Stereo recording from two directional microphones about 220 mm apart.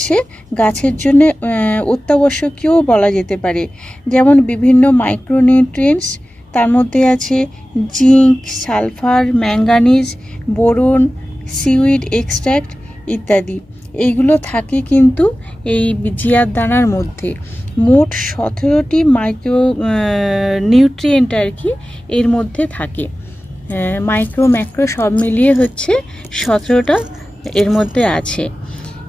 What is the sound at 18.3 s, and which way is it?
Speech, 5° left (ahead or behind).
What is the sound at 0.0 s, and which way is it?
A woman's voice, 5° left (ahead or behind).